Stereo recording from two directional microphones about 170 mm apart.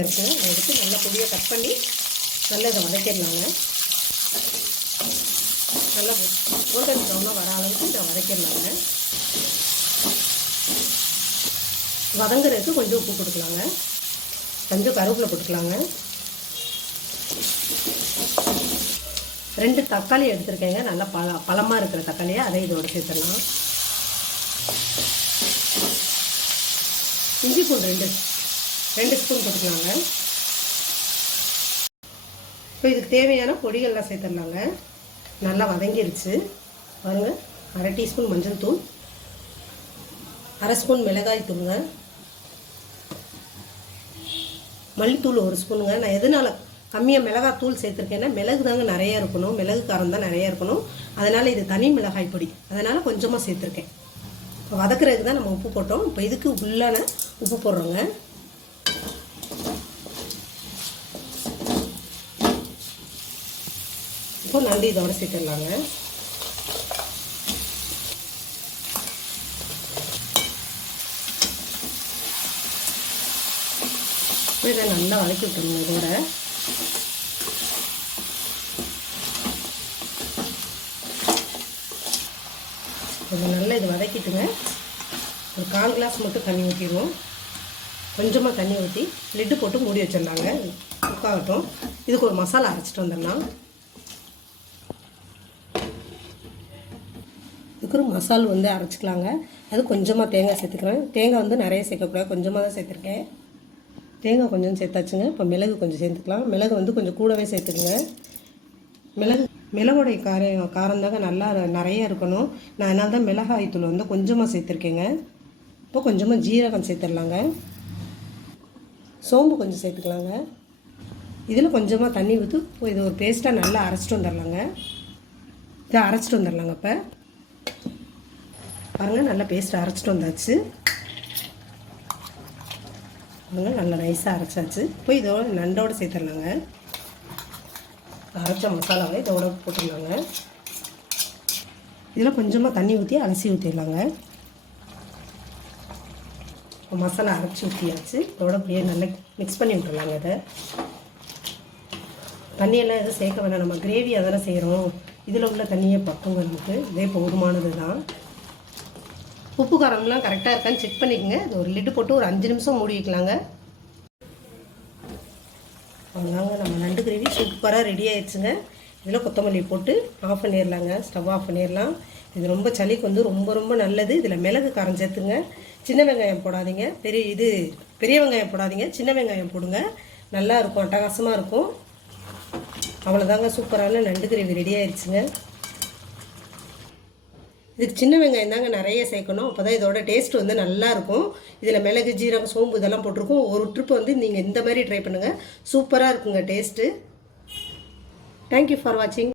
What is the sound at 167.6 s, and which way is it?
Speech, 40° left (ahead or behind).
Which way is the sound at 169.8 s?
60° left (ahead or behind).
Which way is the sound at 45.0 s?
40° left (ahead or behind).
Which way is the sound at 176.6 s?
40° left (ahead or behind).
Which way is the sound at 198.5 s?
40° left (ahead or behind).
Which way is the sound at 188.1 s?
40° left (ahead or behind).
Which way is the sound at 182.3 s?
20° right (ahead or behind).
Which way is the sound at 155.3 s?
40° left (ahead or behind).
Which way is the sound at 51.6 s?
40° left (ahead or behind).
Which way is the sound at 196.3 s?
45° left (ahead or behind).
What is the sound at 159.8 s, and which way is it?
A woman's voice, 45° left (ahead or behind).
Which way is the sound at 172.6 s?
40° left (ahead or behind).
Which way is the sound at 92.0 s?
65° left (ahead or behind).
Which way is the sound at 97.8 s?
40° left (ahead or behind).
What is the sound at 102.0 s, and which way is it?
Speech, 50° left (ahead or behind).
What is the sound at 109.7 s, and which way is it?
A woman's voice, 60° left (ahead or behind).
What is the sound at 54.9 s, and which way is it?
A woman's voice, 40° left (ahead or behind).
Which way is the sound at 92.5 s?
50° left (ahead or behind).